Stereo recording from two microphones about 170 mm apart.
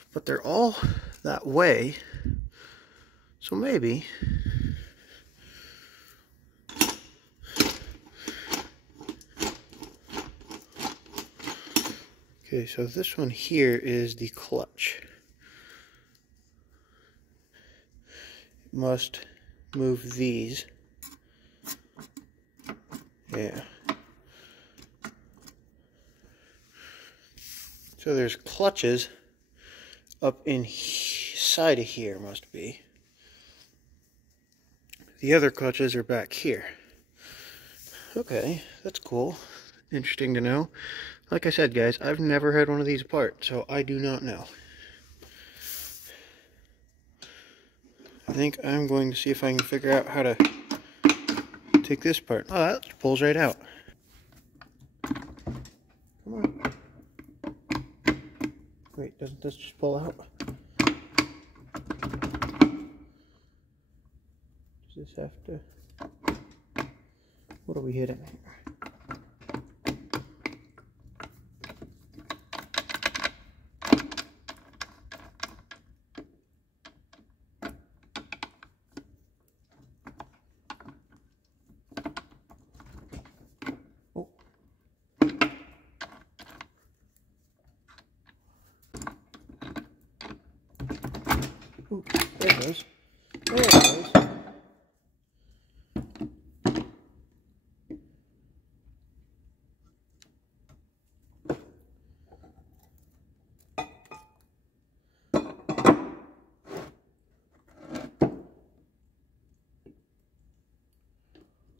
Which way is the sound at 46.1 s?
10° right (ahead or behind).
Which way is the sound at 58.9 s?
45° right (ahead or behind).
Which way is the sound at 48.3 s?
15° right (ahead or behind).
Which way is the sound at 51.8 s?
15° right (ahead or behind).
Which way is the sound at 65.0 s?
35° right (ahead or behind).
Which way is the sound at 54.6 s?
5° left (ahead or behind).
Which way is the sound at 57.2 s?
5° left (ahead or behind).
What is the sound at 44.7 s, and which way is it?
Wheeze, 20° right (ahead or behind).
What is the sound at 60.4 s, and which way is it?
Typewriter, 5° left (ahead or behind).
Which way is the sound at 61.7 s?
Centre (ahead or behind).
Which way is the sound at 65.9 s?
5° left (ahead or behind).